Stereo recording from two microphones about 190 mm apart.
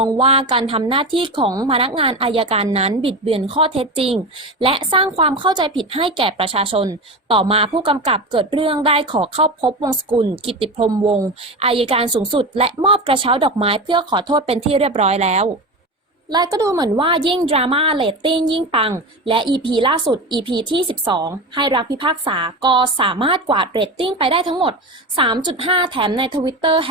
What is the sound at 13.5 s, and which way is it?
Speech, 30° right (ahead or behind).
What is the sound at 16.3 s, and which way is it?
A woman's voice, 20° right (ahead or behind).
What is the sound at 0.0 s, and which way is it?
A woman's voice, 30° right (ahead or behind).